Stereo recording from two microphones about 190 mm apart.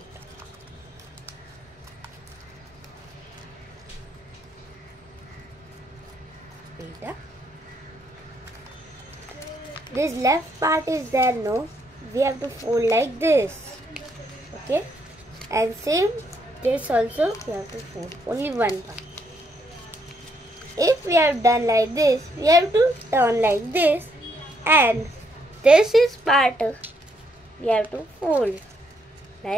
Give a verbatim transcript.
This left part is there, no? We have to fold like this. Okay? And same, this also we have to fold. Only one part. If we have done like this, we have to turn like this. And this is part we have to fold.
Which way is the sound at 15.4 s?
15° right (ahead or behind).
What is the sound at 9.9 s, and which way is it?
A child's voice, 15° right (ahead or behind).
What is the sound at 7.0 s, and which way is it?
A child's voice, 15° right (ahead or behind).